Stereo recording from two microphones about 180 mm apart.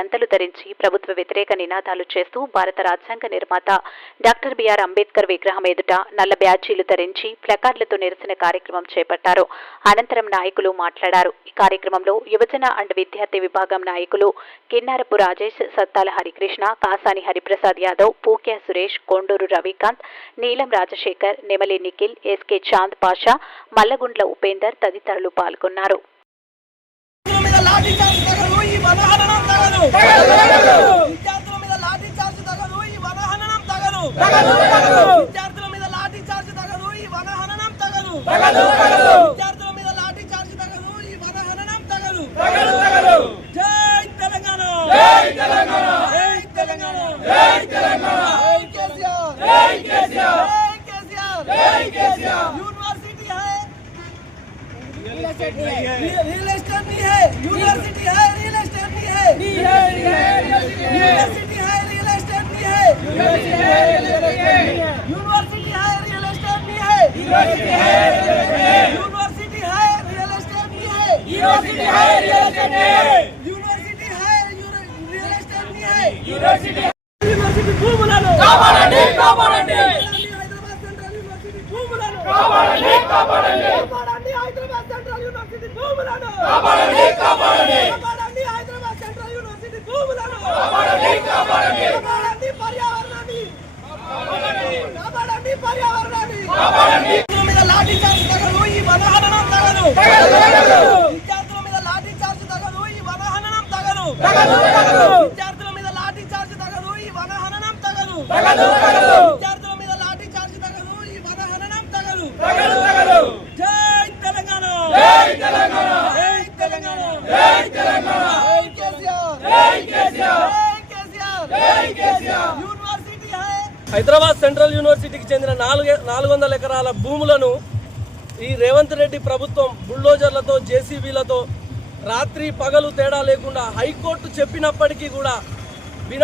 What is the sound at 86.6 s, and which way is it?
Battle cry, 5° right (ahead or behind).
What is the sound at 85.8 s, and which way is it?
Speech, 10° left (ahead or behind).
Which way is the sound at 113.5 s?
50° right (ahead or behind).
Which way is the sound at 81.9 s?
10° left (ahead or behind).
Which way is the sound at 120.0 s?
10° right (ahead or behind).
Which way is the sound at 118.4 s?
30° right (ahead or behind).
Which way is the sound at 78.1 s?
Centre (ahead or behind).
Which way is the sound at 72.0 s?
30° right (ahead or behind).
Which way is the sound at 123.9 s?
Centre (ahead or behind).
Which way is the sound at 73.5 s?
50° right (ahead or behind).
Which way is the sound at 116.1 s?
50° right (ahead or behind).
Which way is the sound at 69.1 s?
5° right (ahead or behind).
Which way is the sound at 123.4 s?
20° right (ahead or behind).